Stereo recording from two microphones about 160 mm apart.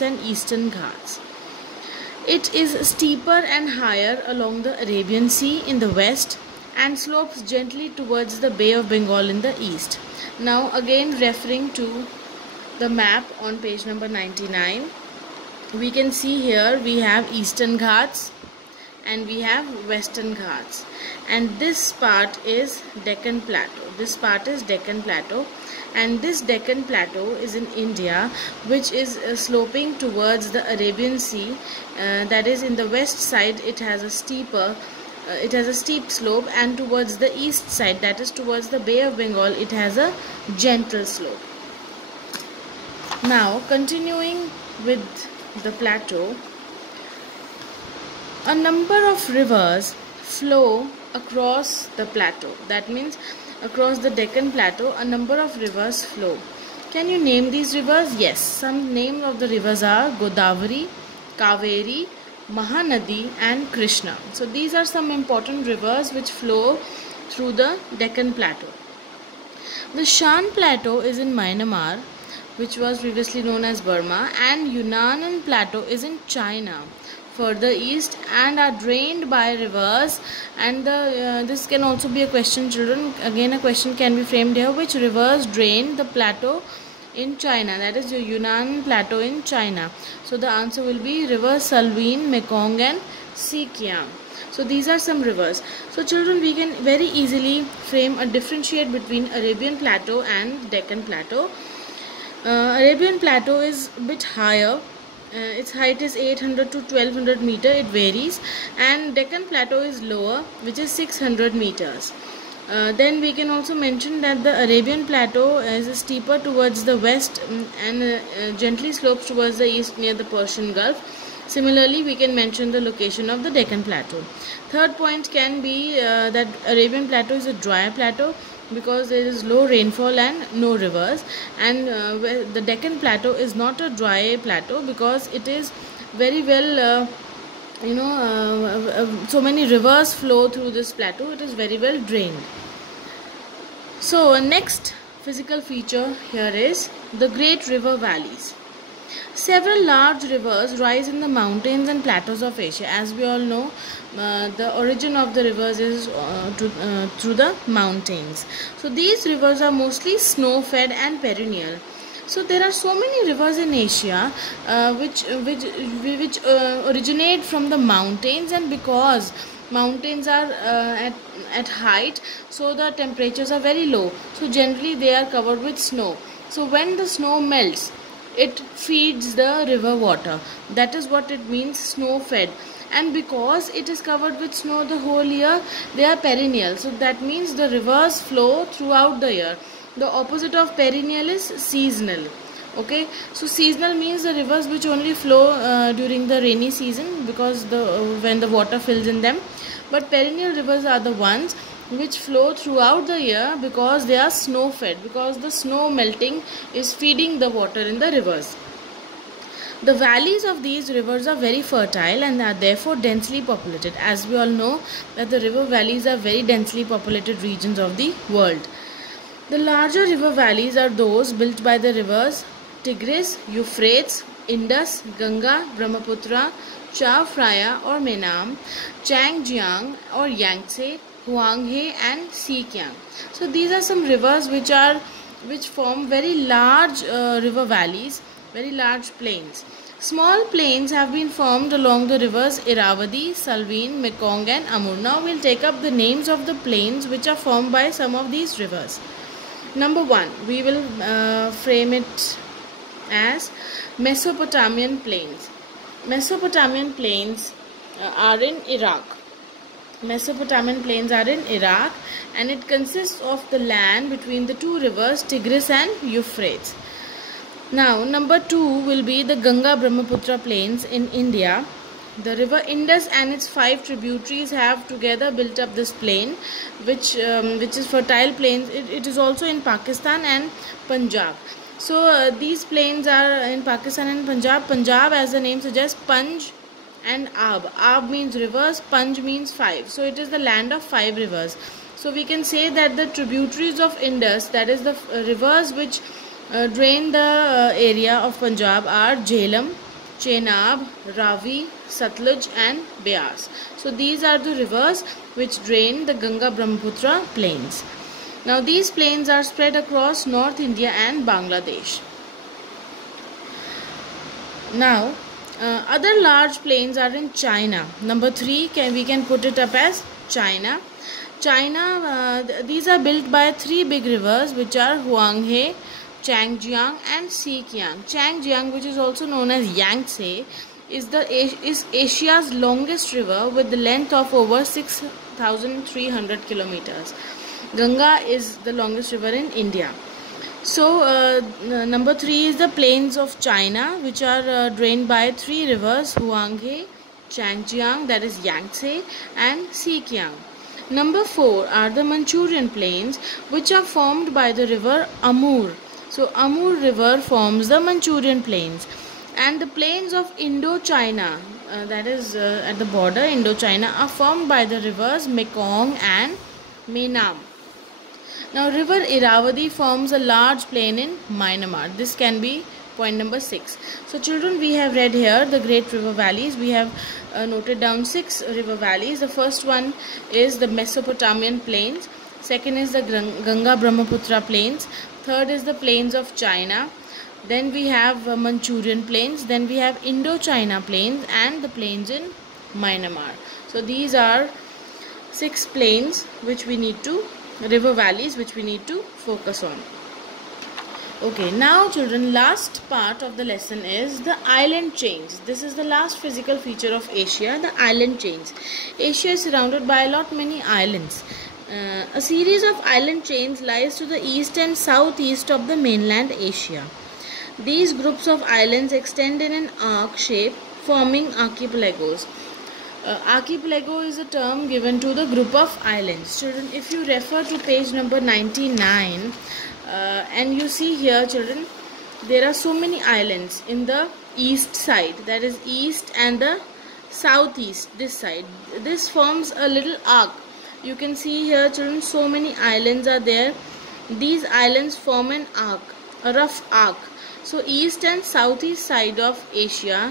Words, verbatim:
and Eastern Ghats. It is steeper and higher along the Arabian Sea in the west and slopes gently towards the Bay of Bengal in the east. Now again referring to the map on page number ninety-nine, we can see here we have Eastern Ghats and we have Western Ghats, and this part is Deccan Plateau. This part is Deccan Plateau, and this Deccan Plateau is in India, which is uh, sloping towards the Arabian Sea. Uh, that is, in the west side it has a steeper uh, it has a steep slope, and towards the east side, that is towards the Bay of Bengal, it has a gentle slope. Now continuing with the plateau, a number of rivers flow across the plateau. That means across the Deccan Plateau a number of rivers flow. Can you name these rivers? Yes, some names of the rivers are Godavari, Kaveri, Mahanadi and Krishna. So these are some important rivers which flow through the Deccan Plateau. The Shan Plateau is in Myanmar, which was previously known as Burma, and Yunnan Plateau is in China further east and are drained by rivers. And the, uh, this can also be a question, children. Again, a question can be framed here: which rivers drain the plateau in China? That is the Yunnan Plateau in China. So the answer will be rivers Salween, Mekong and Sikiang. So these are some rivers. So children, we can very easily frame a differentiate between Arabian Plateau and Deccan Plateau. Uh, Arabian Plateau is a bit higher. Uh, its height is eight hundred to twelve hundred meter, it varies, and Deccan Plateau is lower, which is six hundred meters. Uh, then we can also mention that the Arabian Plateau is steeper towards the west and uh, uh, gently slopes towards the east near the Persian Gulf. Similarly, we can mention the location of the Deccan Plateau. Third point can be uh, that Arabian Plateau is a dry plateau because there is low rainfall and no rivers, and uh, the Deccan Plateau is not a dry plateau because it is very well uh, you know uh, uh, so many rivers flow through this plateau. It is very well drained. So next physical feature here is the great river valleys. Several large rivers rise in the mountains and plateaus of Asia. As we all know, uh, the origin of the rivers is uh, to, uh, through the mountains. So these rivers are mostly snow-fed and perennial. So there are so many rivers in Asia uh, which which which uh, originate from the mountains, and because mountains are uh, at at height, so the temperatures are very low. So generally they are covered with snow. So when the snow melts, it feeds the river water. That is what it means, snow fed. And because it is covered with snow the whole year, they are perennial. So that means the rivers flow throughout the year. The opposite of perennial is seasonal. Okay, so seasonal means the rivers which only flow uh, during the rainy season, because the uh, when the water fills in them. But perennial rivers are the ones which flow throughout the year because they are snow fed, because the snow melting is feeding the water in the rivers. The valleys of these rivers are very fertile and are therefore densely populated. As we all know that the river valleys are very densely populated regions of the world. The larger river valleys are those built by the rivers Tigris, Euphrates, Indus, Ganga, Brahmaputra, Chao Phraya or Menam, Changjiang or Yangtze, Huanghe and Sikiang. So these are some rivers which are which form very large uh, river valleys, very large plains. Small plains have been formed along the rivers Irrawaddy, Salween, Mekong and Amur. Now we'll take up the names of the plains which are formed by some of these rivers. Number one, we will uh, frame it as Mesopotamian plains. Mesopotamian plains uh, are in Iraq. Mesopotamian plains are in Iraq and it consists of the land between the two rivers Tigris and Euphrates. Now, number two will be the Ganga Brahmaputra plains in India. The river Indus and its five tributaries have together built up this plain, which um, which is fertile plains. It, it is also in Pakistan and Punjab. So uh, these plains are in Pakistan and Punjab. Punjab, as the name suggests, Panj and Ab. Ab means rivers, Panj means five. So it is the land of five rivers. So we can say that the tributaries of Indus, that is the uh, rivers which Uh, drain the uh, area of Punjab, are Jhelum, Chenab, Ravi, Satluj and Beas. So these are the rivers which drain the Ganga Brahmaputra plains. Now these plains are spread across North India and Bangladesh. Now uh, other large plains are in China. Number three, can we can put it up as China. China, uh, th these are built by three big rivers which are Huanghe, Changjiang and Xiqiang. Changjiang, which is also known as Yangtze, is the is Asia's longest river with the length of over six thousand three hundred kilometers. Ganga is the longest river in India. So uh, number three is the plains of China, which are uh, drained by three rivers: Huanghe, Changjiang, that is Yangtze, and Xiqiang. Number four are the Manchurian plains, which are formed by the river Amur. So Amur river forms the Manchurian plains, and the plains of Indochina, uh, that is uh, at the border Indochina, are formed by the rivers Mekong and Menam. Now river Irrawaddy forms a large plain in Myanmar. This can be point number six. So children, we have read here the great river valleys. We have uh, noted down six river valleys. The first one is the Mesopotamian plains. Second is the Ganga Brahmaputra plains. Third is the plains of China. Then we have uh, Manchurian plains. Then we have Indochina plains and the plains in Myanmar. So these are six plains which we need to, river valleys which we need to focus on. Okay, now children, last part of the lesson is the island chains. This is the last physical feature of Asia, the island chains. Asia is surrounded by a lot many islands. Uh, a series of island chains lies to the east and southeast of the mainland Asia. These groups of islands extend in an arc shape, forming archipelagos. Uh, archipelago is a term given to the group of islands. Children, if you refer to page number ninety-nine, uh, and you see here, children, there are so many islands in the east side, that is east and the southeast, this side. This forms a little arc. You can see here, children, so many islands are there. These islands form an arc, a rough arc. So east and southeast side of Asia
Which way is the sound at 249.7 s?
60° right (ahead or behind).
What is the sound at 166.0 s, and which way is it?
A woman's voice, 65° right (ahead or behind).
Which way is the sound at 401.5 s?
55° right (ahead or behind).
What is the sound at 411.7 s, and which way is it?
Speech, 90° right.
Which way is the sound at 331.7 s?
70° right (ahead or behind).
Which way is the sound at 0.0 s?
75° right (ahead or behind).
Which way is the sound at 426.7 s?
60° right (ahead or behind).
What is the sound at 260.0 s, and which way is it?
Speech, 50° right (ahead or behind).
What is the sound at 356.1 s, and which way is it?
A woman's voice, 70° right (ahead or behind).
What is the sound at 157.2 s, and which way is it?
A woman's voice, 85° right.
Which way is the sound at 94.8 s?
70° right (ahead or behind).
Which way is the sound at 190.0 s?
70° right (ahead or behind).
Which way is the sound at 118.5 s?
80° right.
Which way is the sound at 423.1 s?
55° right (ahead or behind).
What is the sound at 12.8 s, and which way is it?
Speech, 60° right (ahead or behind).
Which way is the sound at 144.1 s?
70° right (ahead or behind).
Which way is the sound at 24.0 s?
85° right.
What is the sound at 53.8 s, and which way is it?
Speech, 85° right.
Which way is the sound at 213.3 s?
65° right (ahead or behind).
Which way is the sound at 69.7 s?
75° right (ahead or behind).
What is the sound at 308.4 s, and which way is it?
A woman's voice, 65° right (ahead or behind).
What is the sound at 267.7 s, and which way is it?
A woman's voice, 60° right (ahead or behind).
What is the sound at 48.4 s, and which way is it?
Speech, 65° right (ahead or behind).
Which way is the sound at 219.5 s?
70° right (ahead or behind).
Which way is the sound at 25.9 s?
70° right (ahead or behind).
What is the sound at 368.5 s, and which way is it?
A woman's voice, 60° right (ahead or behind).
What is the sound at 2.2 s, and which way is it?
Speech, 70° right (ahead or behind).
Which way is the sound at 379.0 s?
65° right (ahead or behind).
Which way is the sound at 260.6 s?
55° right (ahead or behind).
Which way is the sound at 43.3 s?
60° right (ahead or behind).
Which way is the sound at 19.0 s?
65° right (ahead or behind).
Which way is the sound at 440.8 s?
70° right (ahead or behind).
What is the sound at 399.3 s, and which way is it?
Speech, 65° right (ahead or behind).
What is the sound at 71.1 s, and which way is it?
Speech, 75° right (ahead or behind).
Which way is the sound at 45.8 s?
70° right (ahead or behind).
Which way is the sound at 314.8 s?
60° right (ahead or behind).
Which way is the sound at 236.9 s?
70° right (ahead or behind).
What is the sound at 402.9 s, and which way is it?
A woman's voice, 55° right (ahead or behind).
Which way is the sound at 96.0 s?
90° right.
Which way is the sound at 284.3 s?
60° right (ahead or behind).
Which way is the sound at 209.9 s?
70° right (ahead or behind).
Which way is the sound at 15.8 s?
80° right.